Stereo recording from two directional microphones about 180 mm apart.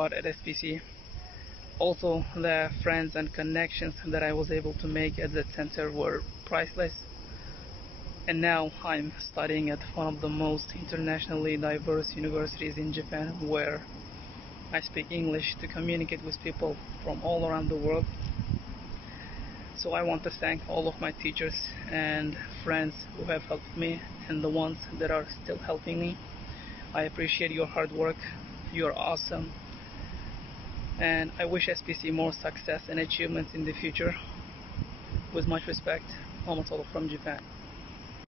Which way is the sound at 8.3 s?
10° right (ahead or behind).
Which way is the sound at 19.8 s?
10° right (ahead or behind).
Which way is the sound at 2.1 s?
10° right (ahead or behind).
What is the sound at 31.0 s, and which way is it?
Speech, 10° right (ahead or behind).